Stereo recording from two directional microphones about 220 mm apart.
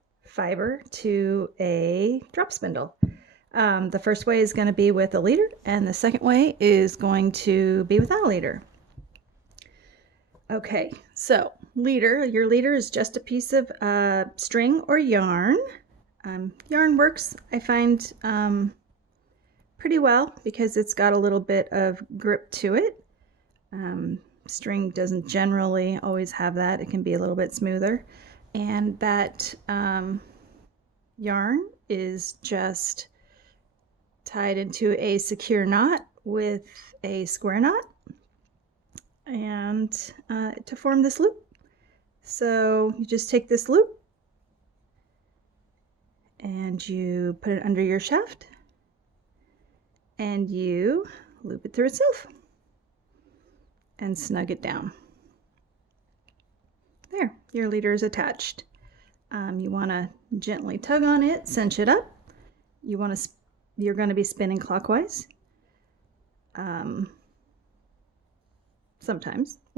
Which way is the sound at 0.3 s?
50° right (ahead or behind).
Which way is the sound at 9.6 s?
50° right (ahead or behind).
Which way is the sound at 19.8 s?
45° right (ahead or behind).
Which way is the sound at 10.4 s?
50° right (ahead or behind).